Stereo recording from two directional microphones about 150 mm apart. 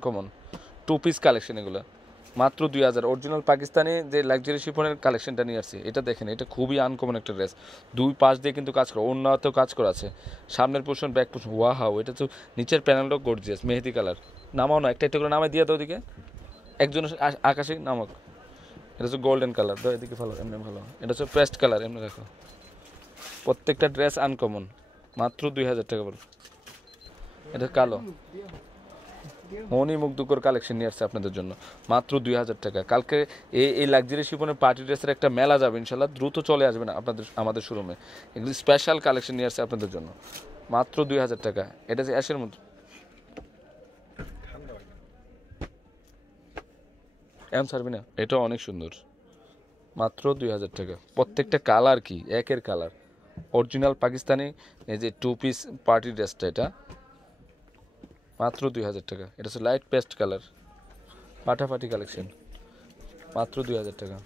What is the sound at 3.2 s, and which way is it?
A man's voice, 15° right (ahead or behind).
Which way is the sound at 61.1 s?
10° right (ahead or behind).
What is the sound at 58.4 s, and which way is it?
Speech, 5° right (ahead or behind).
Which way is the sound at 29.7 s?
5° right (ahead or behind).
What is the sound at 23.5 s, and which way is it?
Speech, 15° right (ahead or behind).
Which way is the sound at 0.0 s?
10° right (ahead or behind).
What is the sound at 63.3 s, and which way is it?
Speech, 10° right (ahead or behind).